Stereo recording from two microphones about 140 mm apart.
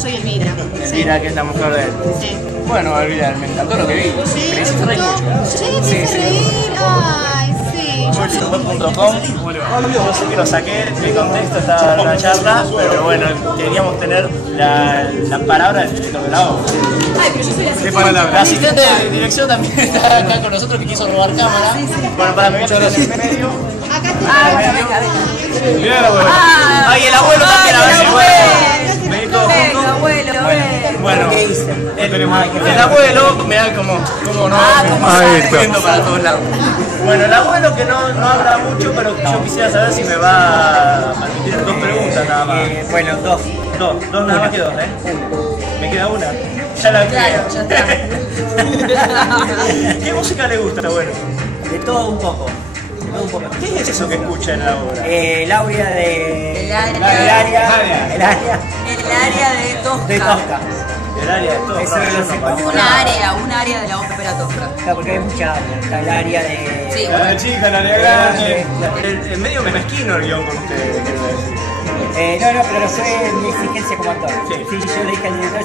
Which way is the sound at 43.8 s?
15° left (ahead or behind).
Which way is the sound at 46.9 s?
5° left (ahead or behind).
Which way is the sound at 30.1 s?
15° right (ahead or behind).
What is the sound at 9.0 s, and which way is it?
Speech, 10° left (ahead or behind).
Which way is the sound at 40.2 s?
10° left (ahead or behind).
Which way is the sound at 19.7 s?
40° left (ahead or behind).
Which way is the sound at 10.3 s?
5° left (ahead or behind).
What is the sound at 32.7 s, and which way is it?
A man's voice, 5° left (ahead or behind).